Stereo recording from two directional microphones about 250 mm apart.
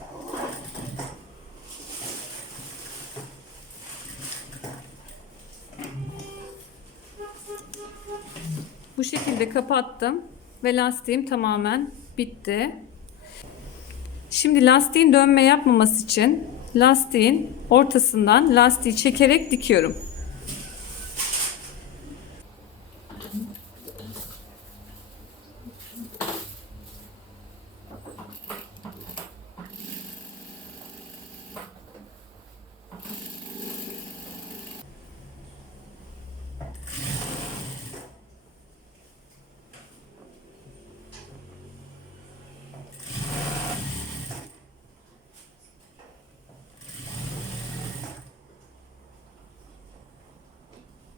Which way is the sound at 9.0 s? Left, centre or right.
Left.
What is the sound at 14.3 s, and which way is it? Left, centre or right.
A woman's voice, left.